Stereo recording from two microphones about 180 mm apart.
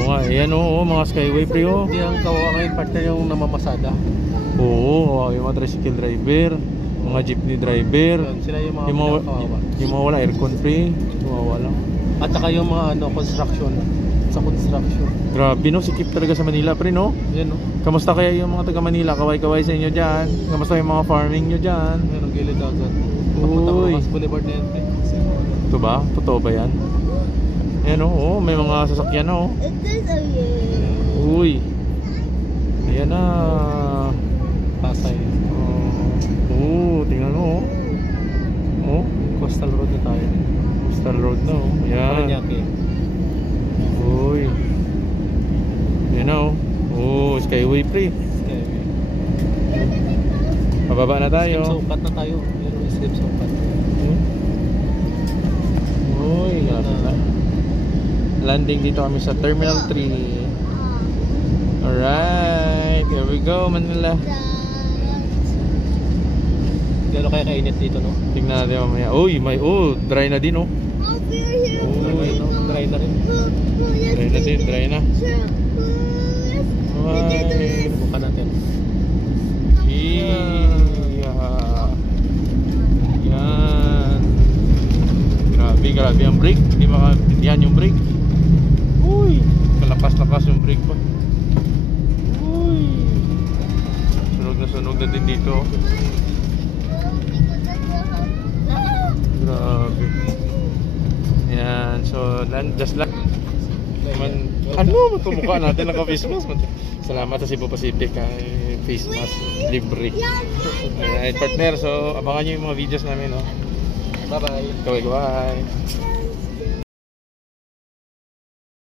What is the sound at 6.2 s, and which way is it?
Speech, 25° right (ahead or behind).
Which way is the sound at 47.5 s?
35° right (ahead or behind).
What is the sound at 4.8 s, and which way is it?
Speech, 20° right (ahead or behind).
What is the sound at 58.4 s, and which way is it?
Speech, 25° right (ahead or behind).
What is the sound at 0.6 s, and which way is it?
Speech, 25° right (ahead or behind).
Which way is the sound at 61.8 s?
25° right (ahead or behind).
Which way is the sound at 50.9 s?
30° right (ahead or behind).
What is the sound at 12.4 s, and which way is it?
Speech, centre (ahead or behind).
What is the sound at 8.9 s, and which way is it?
Speech, 20° right (ahead or behind).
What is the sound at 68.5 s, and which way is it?
Speech, 30° right (ahead or behind).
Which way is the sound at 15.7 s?
25° right (ahead or behind).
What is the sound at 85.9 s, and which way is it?
Vehicle, 10° left (ahead or behind).